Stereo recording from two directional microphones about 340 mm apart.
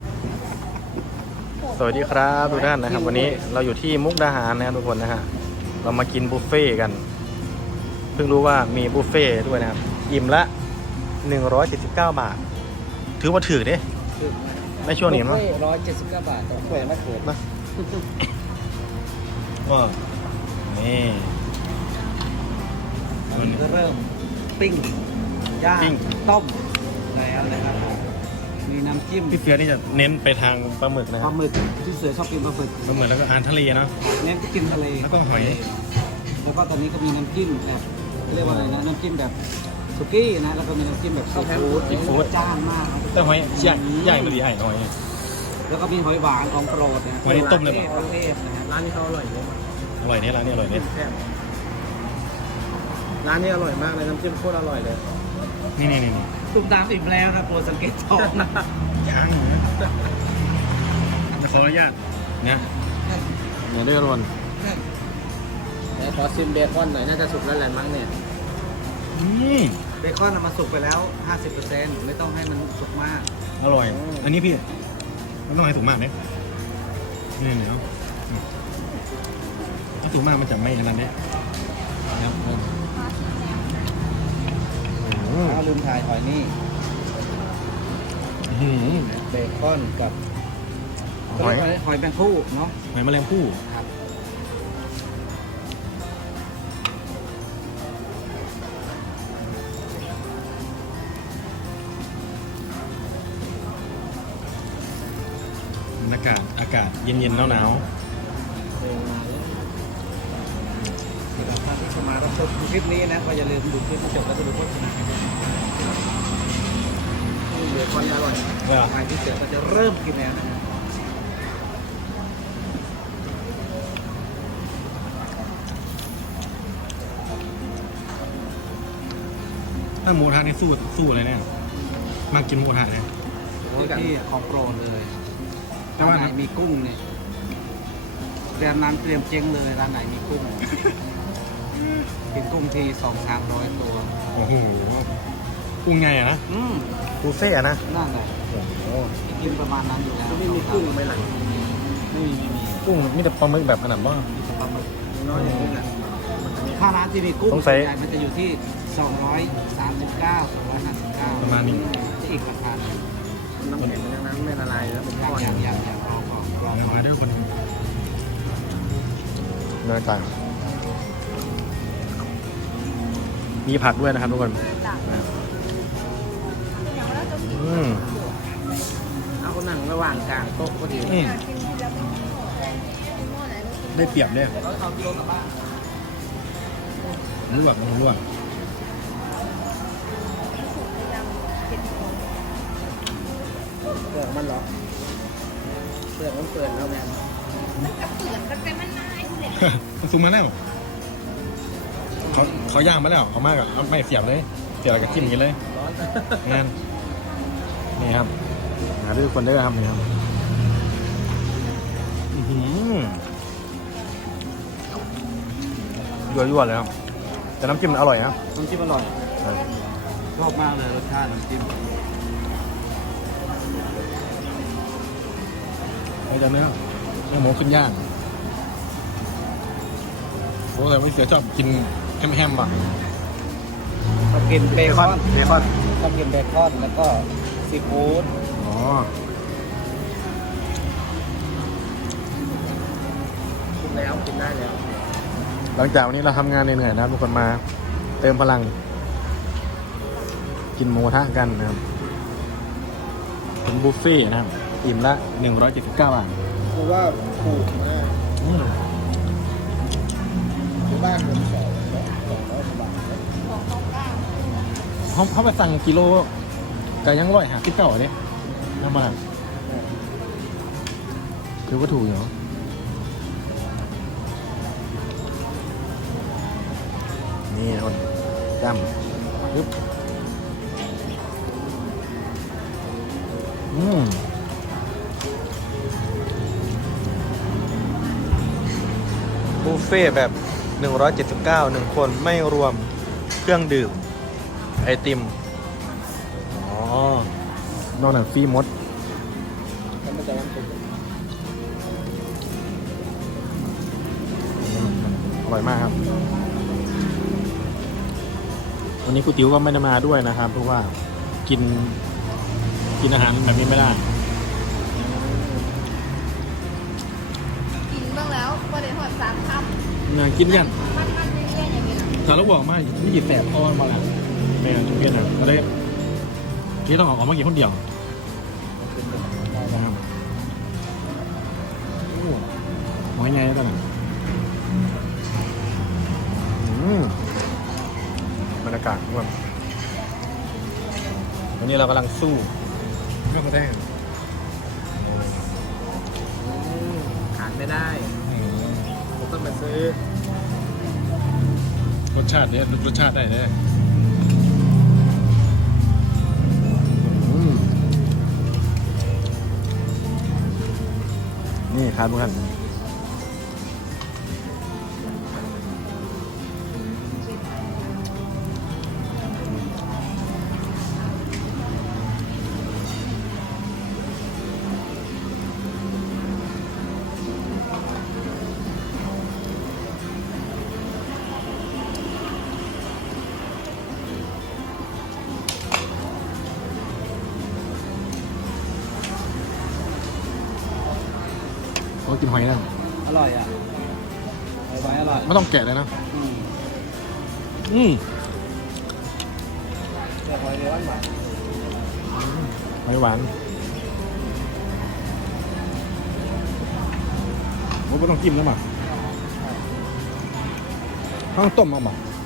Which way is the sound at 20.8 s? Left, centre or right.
Left.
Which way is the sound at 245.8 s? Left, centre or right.
Centre.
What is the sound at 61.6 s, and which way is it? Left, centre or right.
Speech, left.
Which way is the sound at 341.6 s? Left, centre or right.
Centre.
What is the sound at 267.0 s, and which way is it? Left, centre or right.
Speech, centre.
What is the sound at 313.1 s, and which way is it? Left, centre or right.
Speech, centre.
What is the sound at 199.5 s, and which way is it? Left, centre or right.
Speech, centre.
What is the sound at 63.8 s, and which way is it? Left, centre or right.
Speech, centre.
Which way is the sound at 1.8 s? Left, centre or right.
Centre.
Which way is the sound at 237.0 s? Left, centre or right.
Centre.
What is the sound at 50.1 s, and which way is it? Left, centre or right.
Speech, left.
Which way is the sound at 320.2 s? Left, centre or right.
Centre.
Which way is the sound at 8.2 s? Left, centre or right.
Centre.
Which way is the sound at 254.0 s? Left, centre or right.
Centre.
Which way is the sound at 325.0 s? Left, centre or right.
Centre.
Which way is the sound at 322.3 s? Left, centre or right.
Centre.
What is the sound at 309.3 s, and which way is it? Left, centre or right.
Speech, centre.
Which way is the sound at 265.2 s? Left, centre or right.
Centre.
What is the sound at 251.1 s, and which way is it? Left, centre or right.
Speech, centre.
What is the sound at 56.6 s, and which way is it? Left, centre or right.
Speech, right.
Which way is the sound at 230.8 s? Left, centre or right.
Centre.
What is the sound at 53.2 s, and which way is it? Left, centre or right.
Speech, centre.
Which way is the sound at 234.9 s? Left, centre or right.
Centre.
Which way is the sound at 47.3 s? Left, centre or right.
Centre.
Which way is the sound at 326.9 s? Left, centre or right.
Centre.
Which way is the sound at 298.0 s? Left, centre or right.
Centre.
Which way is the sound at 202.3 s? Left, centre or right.
Centre.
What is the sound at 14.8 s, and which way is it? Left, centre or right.
Speech, centre.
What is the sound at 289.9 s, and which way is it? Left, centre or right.
Speech, centre.